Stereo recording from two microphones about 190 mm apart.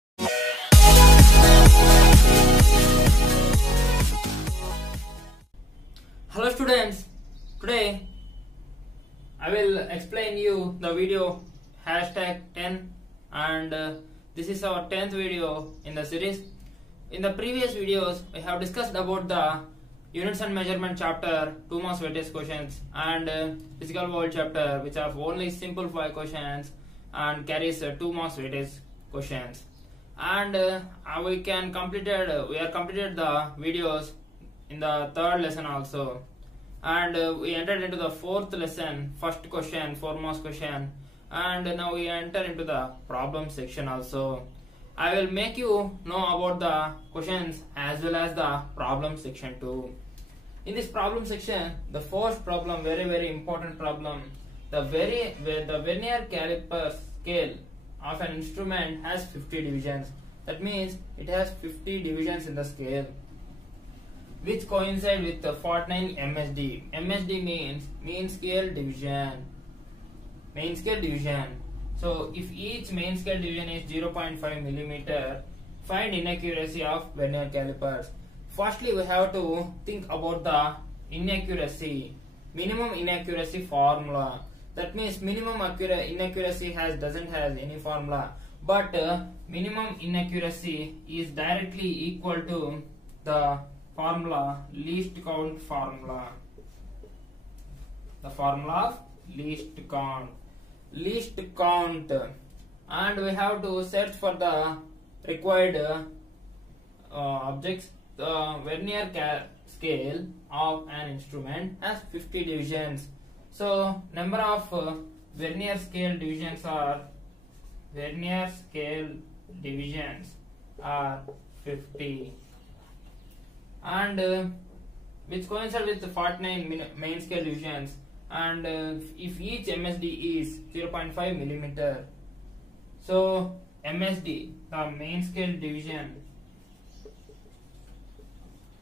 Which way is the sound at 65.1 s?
10° right (ahead or behind).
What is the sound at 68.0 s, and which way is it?
Speech, 20° right (ahead or behind).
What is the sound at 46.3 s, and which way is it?
Speech, centre (ahead or behind).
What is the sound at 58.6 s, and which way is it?
A man's voice, 15° right (ahead or behind).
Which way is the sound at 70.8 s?
20° right (ahead or behind).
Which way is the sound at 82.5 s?
15° right (ahead or behind).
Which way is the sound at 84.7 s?
15° right (ahead or behind).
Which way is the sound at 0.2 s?
Centre (ahead or behind).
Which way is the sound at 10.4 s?
5° right (ahead or behind).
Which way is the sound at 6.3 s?
Centre (ahead or behind).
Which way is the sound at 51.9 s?
15° right (ahead or behind).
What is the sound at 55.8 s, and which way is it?
A man's voice, 10° right (ahead or behind).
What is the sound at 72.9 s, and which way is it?
Speech, 5° right (ahead or behind).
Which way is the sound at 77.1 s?
20° right (ahead or behind).